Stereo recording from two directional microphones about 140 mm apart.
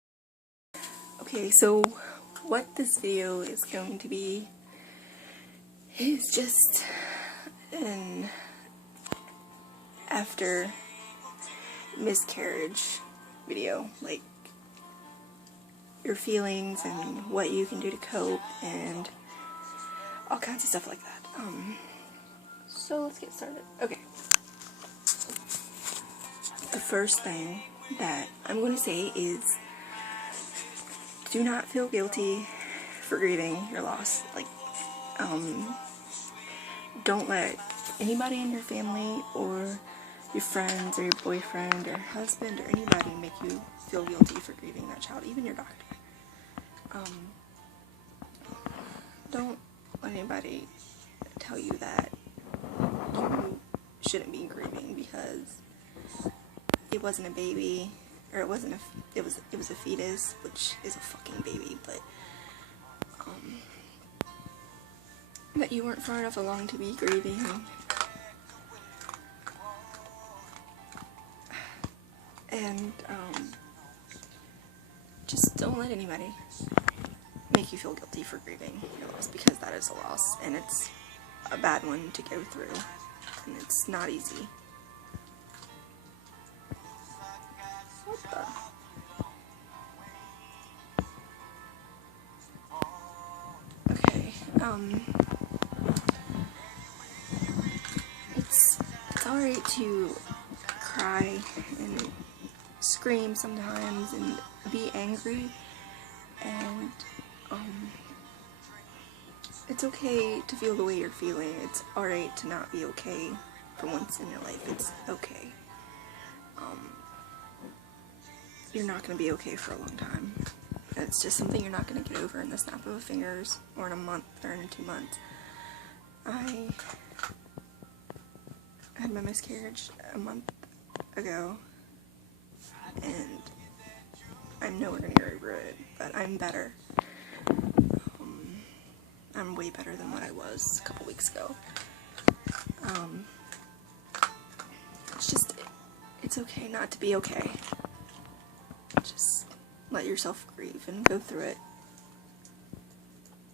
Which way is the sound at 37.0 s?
10° right (ahead or behind).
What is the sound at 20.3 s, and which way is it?
Speech, 15° right (ahead or behind).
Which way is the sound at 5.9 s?
15° right (ahead or behind).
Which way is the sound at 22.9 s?
5° left (ahead or behind).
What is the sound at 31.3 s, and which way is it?
Speech, 15° right (ahead or behind).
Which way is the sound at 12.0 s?
20° right (ahead or behind).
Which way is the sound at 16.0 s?
10° right (ahead or behind).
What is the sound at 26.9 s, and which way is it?
A woman's voice, 20° right (ahead or behind).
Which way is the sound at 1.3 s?
15° right (ahead or behind).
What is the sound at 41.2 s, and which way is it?
Speech, 10° right (ahead or behind).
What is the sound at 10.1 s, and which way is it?
Speech, 15° right (ahead or behind).